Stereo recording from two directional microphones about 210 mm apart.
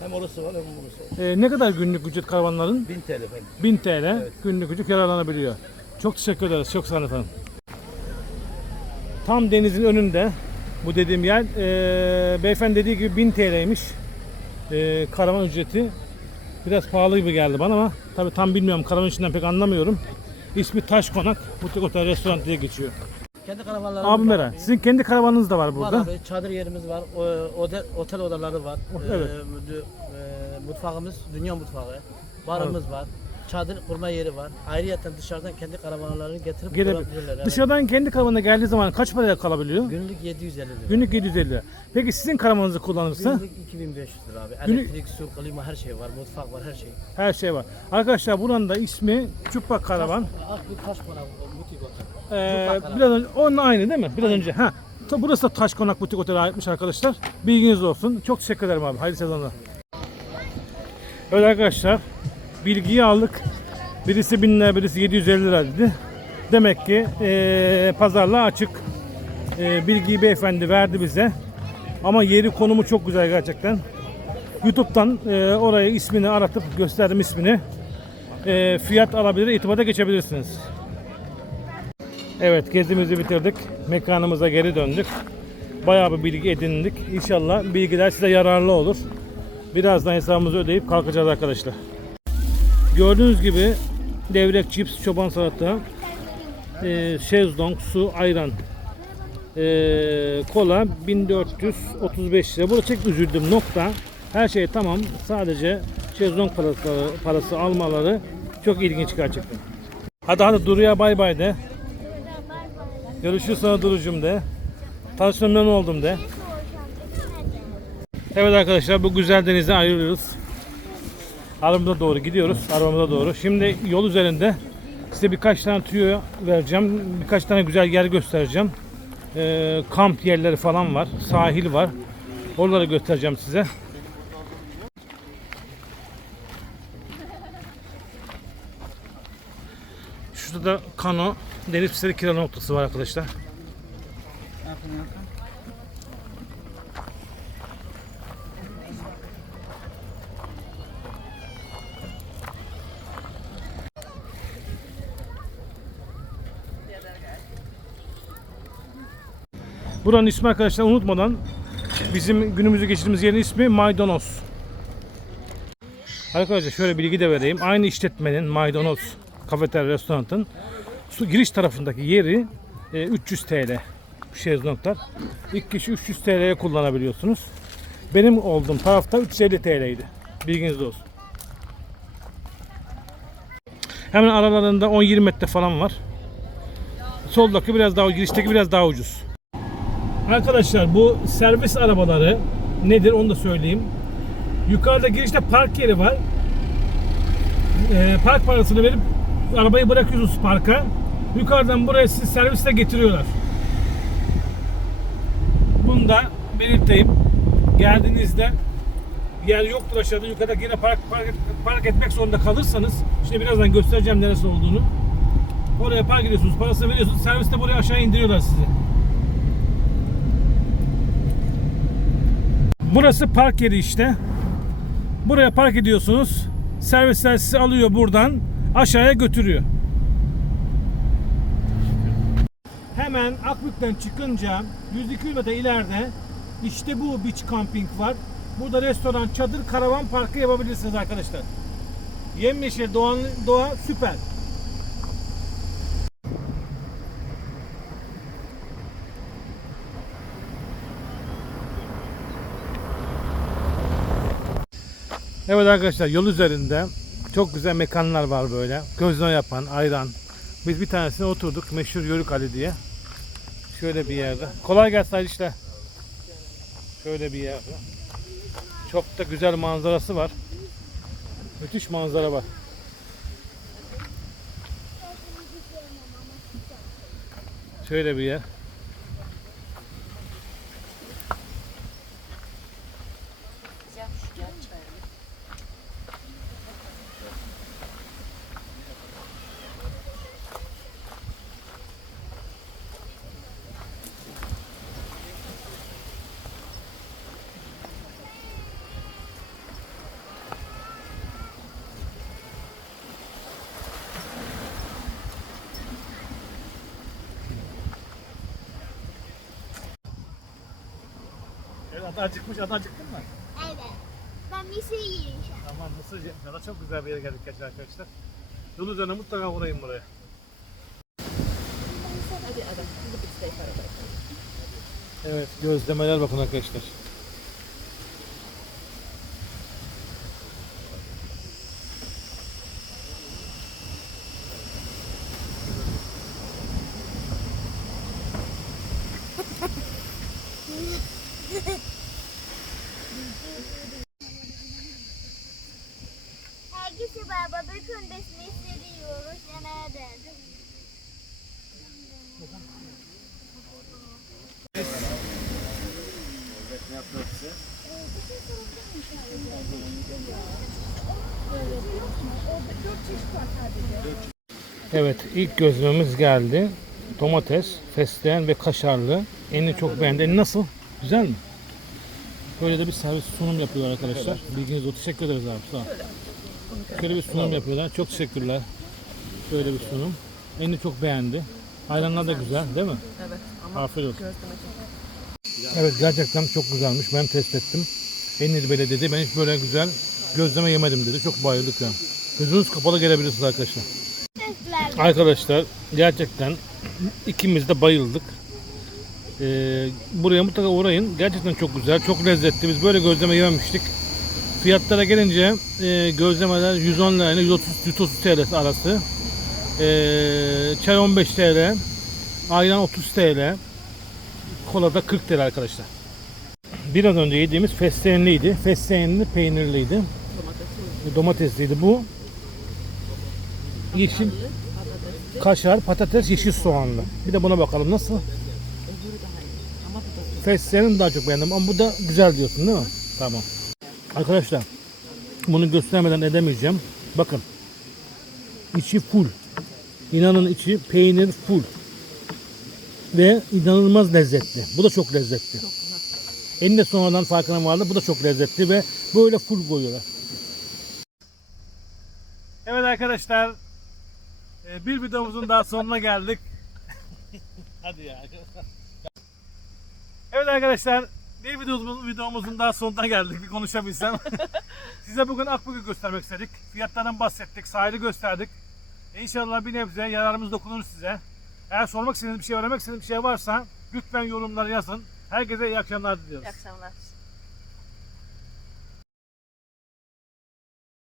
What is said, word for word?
Hem orası var hem orası var. Ee, ne kadar günlük ücret karavanların? bin TL efendim. bin TL evet. Günlük ücret kiralanabiliyor. Çok teşekkür ederiz. Çok sağ olun efendim. Tam denizin önünde bu dediğim yer. Ee, beyefendi dediği gibi bin TL'ymiş ee, karavan ücreti. Biraz pahalı gibi geldi bana ama tabii tam bilmiyorum. Karavan içinden pek anlamıyorum. İsmi Taş Konak. Butik Otel Restoran diye geçiyor. Kendi karavanlarımız abi Mera, sizin kendi karavanınız da var burada. Var abi, çadır yerimiz var, otel, otel odaları var, evet. ee, e, mutfağımız dünya mutfağı, barımız evet. var, çadır kurma yeri var. Ayrıyeten dışarıdan kendi karavanlarını getirip kurabilirler. Evet. Dışarıdan kendi karavanına geldiği zaman kaç paraya kalabiliyor? Günlük yedi yüz elli lira. Günlük yedi yüz elli lira. Peki sizin karavanınızı kullanırsa? Günlük iki bin beş yüz lira abi. Günlük... Elektrik, su, klima her şey var, mutfak var, her şey. Her şey var. Arkadaşlar buranın da ismi Çupak Karavan. Taş Konak Butik Otel. Ee, biraz önce, onun aynı değil mi? Biraz aynı. önce. Ha. Burası da Taş Konak Butik Otel'e aitmiş arkadaşlar. Bilginiz olsun. Çok teşekkür ederim abi. Hayırlı sezonlar. Evet arkadaşlar. Bilgiyi aldık. Birisi bin lira, birisi yedi yüz elli lira dedi. Demek ki ee, pazarlığa açık. E, bilgiyi beyefendi verdi bize. Ama yeri konumu çok güzel gerçekten. YouTube'dan e, oraya ismini aratıp gösterdim ismini. E, fiyat alabilir, itibata geçebilirsiniz. Evet, gezimizi bitirdik. Mekanımıza geri döndük. Bayağı bir bilgi edindik. İnşallah bilgiler size yararlı olur. Birazdan hesabımızı ödeyip kalkacağız arkadaşlar. Gördüğünüz gibi levrek, cips, çoban salata, e, şezlong, su, ayran, e, kola bin dört yüz otuz beş lira. Burada çek üzüldüm nokta. Her şey tamam. Sadece şezlong parası, parası almaları çok ilginç gerçekten. Hadi hadi Duru'ya bay bay de. Görüşürüz sonra Duru'cum de. Tanıştığımdan oldum de. Evet arkadaşlar bu güzel denize ayrılıyoruz. Arabamıza doğru gidiyoruz. Arabamıza doğru. Şimdi yol üzerinde size birkaç tane tüyo vereceğim. Birkaç tane güzel yer göstereceğim. Ee, kamp yerleri falan var. Sahil var. Oraları göstereceğim size. Şurada da kano, deniz pistleri kiralama noktası var arkadaşlar. Buranın ismi arkadaşlar unutmadan bizim günümüzü geçirdiğimiz yerin ismi Maydanoz. Arkadaşlar şöyle bilgi de vereyim. Aynı işletmenin Maydanoz kafeterya restoranın su giriş tarafındaki yeri e, üç yüz TL. Şezlonglar. İlk kişi üç yüz TL'ye kullanabiliyorsunuz. Benim olduğum tarafta üç yüz elli TL'ydi. Bilginiz olsun. Hemen aralarında on yirmi metre falan var. Soldaki biraz daha, girişteki biraz daha ucuz. Arkadaşlar bu servis arabaları nedir onu da söyleyeyim. Yukarıda girişte park yeri var. Ee, park parasını verip arabayı bırakıyorsunuz parka. Yukarıdan buraya sizi servisle getiriyorlar. Bunu da belirteyim. Geldiğinizde yer yoktur aşağıda. Yukarıda yine park, park, park etmek zorunda kalırsanız, şimdi birazdan göstereceğim neresi olduğunu. Oraya park ediyorsunuz, parasını veriyorsunuz. Serviste buraya aşağı indiriyorlar sizi. Burası park yeri işte. Buraya park ediyorsunuz. Servisler sizi alıyor buradan aşağıya götürüyor. Hemen Akbük'ten çıkınca yüz iki kilometre ileride işte bu beach camping var. Burada restoran, çadır, karavan parkı yapabilirsiniz arkadaşlar. Yemyeşil doğa, doğa süper. Evet arkadaşlar, yol üzerinde çok güzel mekanlar var böyle. Gözleme yapan, ayran. Biz bir tanesine oturduk. Meşhur Yörük Ali diye. Şöyle bir yerde. Kolay gelsin işte. Şöyle bir yerde. Çok da güzel manzarası var. Müthiş manzara var. Şöyle bir yer. Ada acıkmış, ada acıktın mı? Evet. Ben mısır yiyeceğim. Tamam, mısır yiyeceğim. Ada çok güzel bir yere geldik arkadaşlar. Yol üzerine mutlaka uğrayın buraya. Hadi ada, evet, gözlemeler bakın arkadaşlar. Herkese baba, bakın biz mısır yiyoruz, nerede? Ne yapıyor size? Evet, ilk gözlememiz geldi. Domates, fesleğen ve kaşarlı. Eni çok beğendi. Eni nasıl? Güzel mi? Böyle de bir servis sunum yapıyorlar arkadaşlar. Bilginiz olsun. Teşekkür ederiz abi. Sağ ol. Şöyle bir sunum yapıyorlar. Çok teşekkürler. Böyle bir sunum. Eni çok beğendi. Ayranlar da güzel, değil mi? Evet. Ama afiyet olsun. Evet, gerçekten çok güzelmiş. Ben test ettim. Enil Bey dedi. Ben hiç böyle güzel gözleme yemedim dedi. Çok bayıldık yani. Gözünüz kapalı gelebilirsiniz arkadaşlar. Arkadaşlar gerçekten ikimiz de bayıldık. Ee, buraya mutlaka uğrayın. Gerçekten çok güzel, çok lezzetli. Biz böyle gözleme yememiştik. Fiyatlara gelince e, gözlemeler yüz on lira ile yüz otuz T L arası. E, çay on beş T L, ayran otuz T L, kola da kırk T L arkadaşlar. Biraz önce yediğimiz fesleğenliydi. Fesleğenli peynirliydi. Domatesliydi. Domatesliydi bu. Yeşil kaşar, patates, yeşil soğanlı. Bir de buna bakalım nasıl? Fesleğeni daha çok beğendim ama bu da güzel diyorsun değil mi? Tamam. Arkadaşlar bunu göstermeden edemeyeceğim. Bakın. İçi full. İnanın içi peynir full. Ve inanılmaz lezzetli. Bu da çok lezzetli. Eninde sonradan farkına vardı. Bu da çok lezzetli ve böyle full koyuyorlar. Evet arkadaşlar. Bir videomuzun daha sonuna geldik. Hadi ya. Evet arkadaşlar. Bir videomuzun, videomuzun daha sonuna geldik. Bir konuşabilsem. Size bugün Akbük'ü göstermek istedik. Fiyatlardan bahsettik. Sahili gösterdik. İnşallah bir nebze yararımız dokunur size. Eğer sormak istediğiniz bir şey, öğrenmek istediğiniz bir şey varsa lütfen yorumlara yazın. Herkese iyi akşamlar diliyoruz. İyi akşamlar.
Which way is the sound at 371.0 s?
30° right (ahead or behind).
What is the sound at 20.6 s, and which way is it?
Speech, 30° left (ahead or behind).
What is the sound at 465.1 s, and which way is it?
Speech, 10° left (ahead or behind).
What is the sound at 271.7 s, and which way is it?
Speech, 20° right (ahead or behind).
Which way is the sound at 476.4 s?
Centre (ahead or behind).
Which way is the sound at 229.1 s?
50° left (ahead or behind).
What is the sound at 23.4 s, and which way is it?
Speech, 5° right (ahead or behind).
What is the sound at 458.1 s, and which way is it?
Cricket, 25° left (ahead or behind).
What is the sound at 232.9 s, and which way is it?
Speech, 30° left (ahead or behind).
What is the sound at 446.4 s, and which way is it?
Speech, 20° right (ahead or behind).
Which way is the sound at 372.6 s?
25° right (ahead or behind).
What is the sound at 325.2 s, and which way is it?
Speech, 20° left (ahead or behind).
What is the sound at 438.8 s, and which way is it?
Speech, 15° right (ahead or behind).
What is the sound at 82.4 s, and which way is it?
Speech, 15° left (ahead or behind).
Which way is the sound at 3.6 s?
20° left (ahead or behind).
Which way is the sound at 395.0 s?
5° right (ahead or behind).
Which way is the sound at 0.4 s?
40° left (ahead or behind).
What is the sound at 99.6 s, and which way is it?
Speech, 5° left (ahead or behind).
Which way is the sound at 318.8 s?
15° left (ahead or behind).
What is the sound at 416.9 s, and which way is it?
Speech, 5° right (ahead or behind).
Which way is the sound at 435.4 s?
10° right (ahead or behind).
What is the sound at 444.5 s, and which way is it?
Cricket, 20° right (ahead or behind).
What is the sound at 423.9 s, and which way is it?
Speech, 20° right (ahead or behind).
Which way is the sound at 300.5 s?
5° left (ahead or behind).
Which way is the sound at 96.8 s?
5° left (ahead or behind).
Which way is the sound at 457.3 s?
30° left (ahead or behind).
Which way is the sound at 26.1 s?
Centre (ahead or behind).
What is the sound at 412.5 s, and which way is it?
Speech, 5° right (ahead or behind).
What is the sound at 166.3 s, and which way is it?
Speech, 5° left (ahead or behind).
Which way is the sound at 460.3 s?
10° left (ahead or behind).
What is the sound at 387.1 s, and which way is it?
Speech, 15° left (ahead or behind).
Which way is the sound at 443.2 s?
15° right (ahead or behind).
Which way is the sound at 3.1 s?
5° left (ahead or behind).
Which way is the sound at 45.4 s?
5° left (ahead or behind).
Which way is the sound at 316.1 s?
15° left (ahead or behind).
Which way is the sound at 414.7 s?
5° right (ahead or behind).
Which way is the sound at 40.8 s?
15° left (ahead or behind).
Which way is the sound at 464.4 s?
5° right (ahead or behind).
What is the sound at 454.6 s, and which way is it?
Speech, 10° left (ahead or behind).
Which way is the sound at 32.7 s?
Centre (ahead or behind).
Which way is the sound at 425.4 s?
25° right (ahead or behind).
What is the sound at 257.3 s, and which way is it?
Speech, 10° left (ahead or behind).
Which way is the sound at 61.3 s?
5° left (ahead or behind).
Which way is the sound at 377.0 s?
25° right (ahead or behind).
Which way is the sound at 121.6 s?
10° left (ahead or behind).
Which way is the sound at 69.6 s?
10° left (ahead or behind).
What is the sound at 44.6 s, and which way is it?
Speech, 15° left (ahead or behind).